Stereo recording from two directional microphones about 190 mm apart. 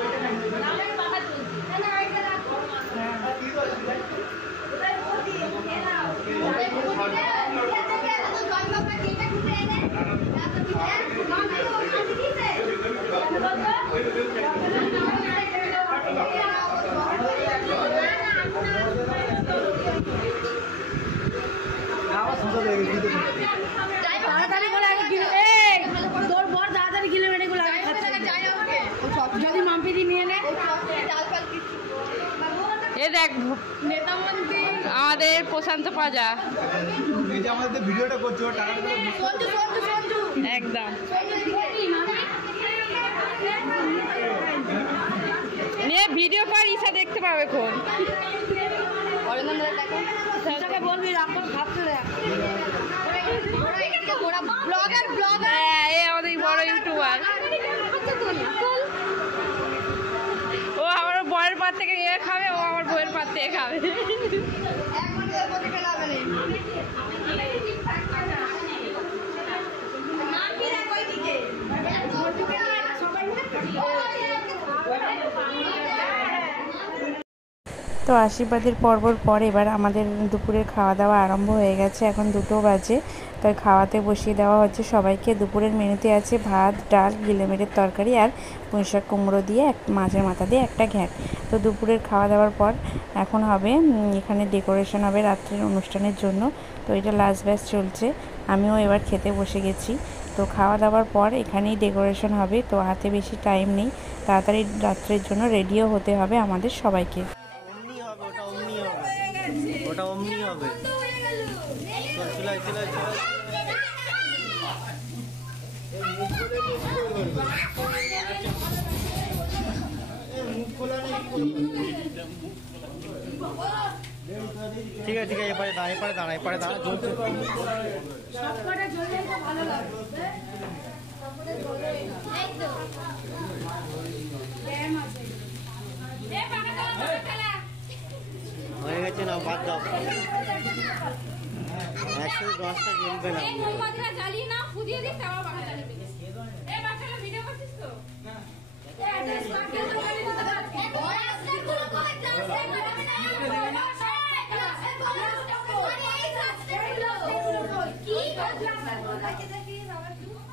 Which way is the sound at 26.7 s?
65° right (ahead or behind).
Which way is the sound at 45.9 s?
25° right (ahead or behind).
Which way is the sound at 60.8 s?
Centre (ahead or behind).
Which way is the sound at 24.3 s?
70° right (ahead or behind).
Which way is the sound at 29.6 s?
60° right (ahead or behind).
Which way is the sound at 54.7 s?
50° right (ahead or behind).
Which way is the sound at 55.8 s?
55° right (ahead or behind).